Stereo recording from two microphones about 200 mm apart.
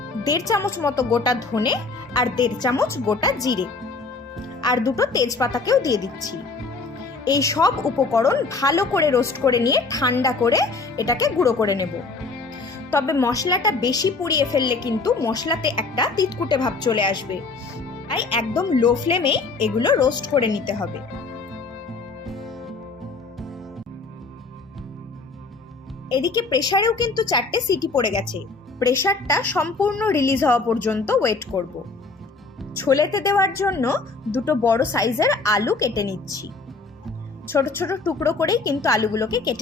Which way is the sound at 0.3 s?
15° left (ahead or behind).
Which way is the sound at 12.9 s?
15° left (ahead or behind).